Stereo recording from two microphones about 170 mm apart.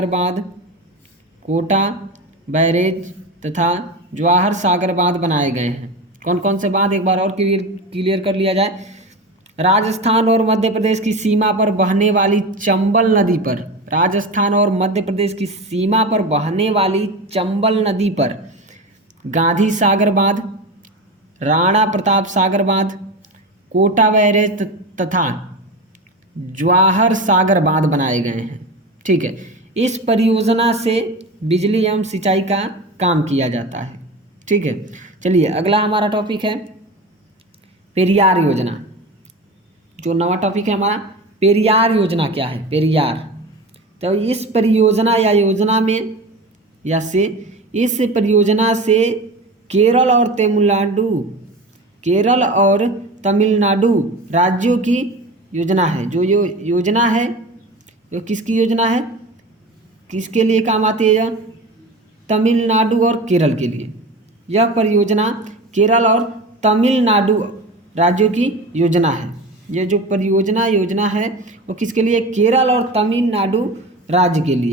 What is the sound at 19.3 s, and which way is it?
Speech, 45° right (ahead or behind).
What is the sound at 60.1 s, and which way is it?
A man's voice, 45° right (ahead or behind).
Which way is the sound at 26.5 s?
50° right (ahead or behind).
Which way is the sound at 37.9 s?
40° right (ahead or behind).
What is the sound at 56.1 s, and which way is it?
Speech, 45° right (ahead or behind).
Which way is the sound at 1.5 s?
45° right (ahead or behind).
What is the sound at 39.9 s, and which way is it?
Speech, 45° right (ahead or behind).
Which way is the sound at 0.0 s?
40° right (ahead or behind).